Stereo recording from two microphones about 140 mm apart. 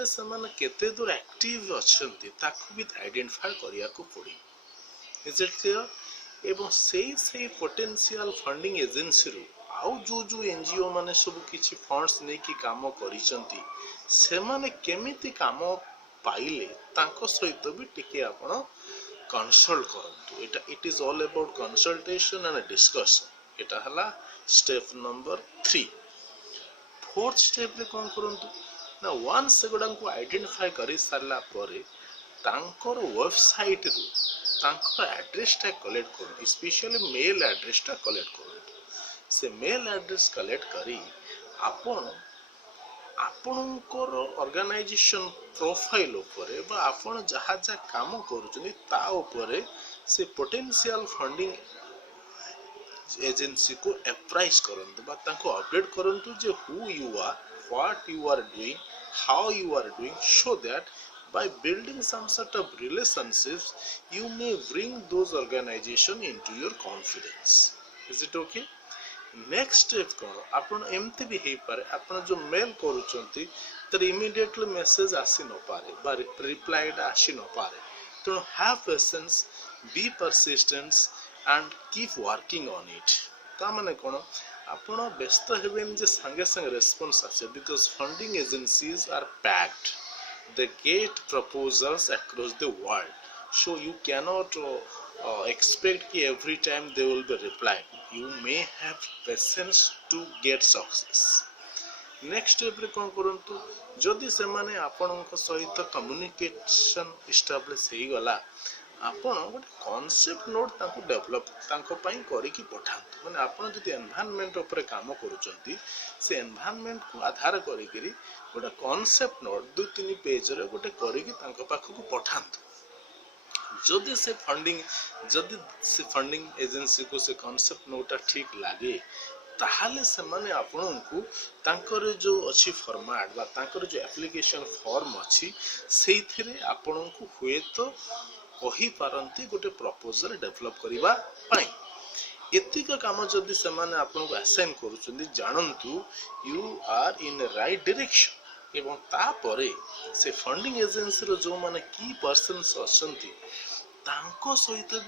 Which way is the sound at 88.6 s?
15° left (ahead or behind).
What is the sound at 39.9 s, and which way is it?
Speech, 10° left (ahead or behind).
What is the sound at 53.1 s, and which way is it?
Speech, 10° left (ahead or behind).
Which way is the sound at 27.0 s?
10° left (ahead or behind).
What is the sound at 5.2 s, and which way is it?
Speech, 15° left (ahead or behind).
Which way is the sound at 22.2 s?
10° left (ahead or behind).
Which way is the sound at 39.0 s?
15° left (ahead or behind).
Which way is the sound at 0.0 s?
15° left (ahead or behind).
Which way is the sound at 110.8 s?
15° left (ahead or behind).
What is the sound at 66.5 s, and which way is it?
Speech, 15° left (ahead or behind).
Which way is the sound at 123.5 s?
15° left (ahead or behind).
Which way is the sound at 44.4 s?
10° left (ahead or behind).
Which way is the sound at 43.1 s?
10° left (ahead or behind).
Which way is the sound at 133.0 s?
10° left (ahead or behind).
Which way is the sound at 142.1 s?
15° left (ahead or behind).